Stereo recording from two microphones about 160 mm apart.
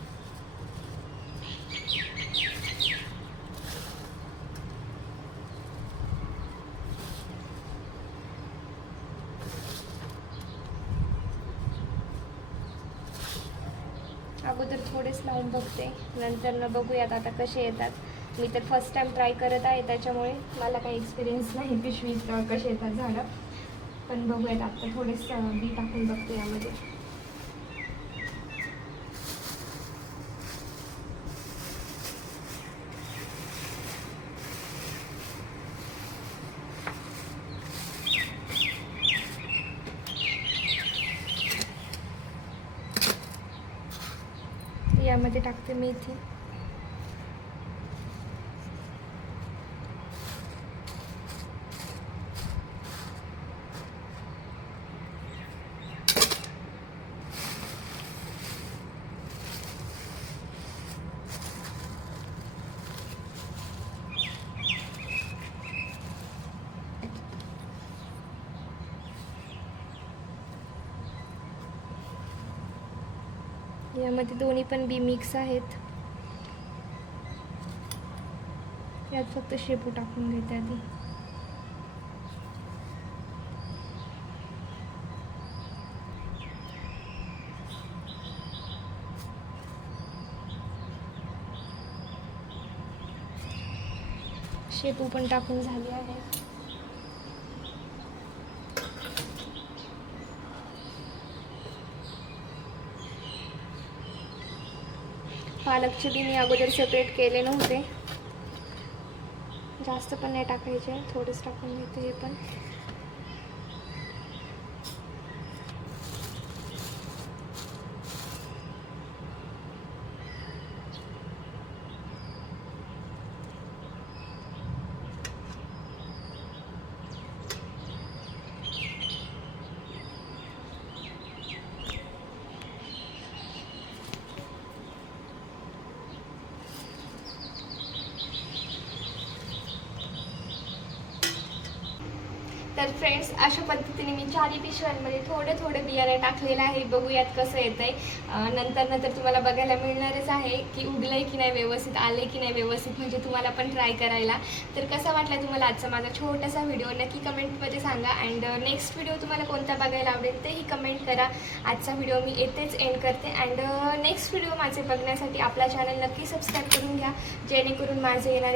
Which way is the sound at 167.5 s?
15° right (ahead or behind).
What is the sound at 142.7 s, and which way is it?
A woman's voice, 15° right (ahead or behind).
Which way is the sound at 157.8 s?
25° right (ahead or behind).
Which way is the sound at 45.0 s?
80° right.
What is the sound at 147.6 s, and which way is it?
A woman's voice, 15° right (ahead or behind).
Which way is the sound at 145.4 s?
15° right (ahead or behind).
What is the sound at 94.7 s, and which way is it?
A woman's voice, 65° right (ahead or behind).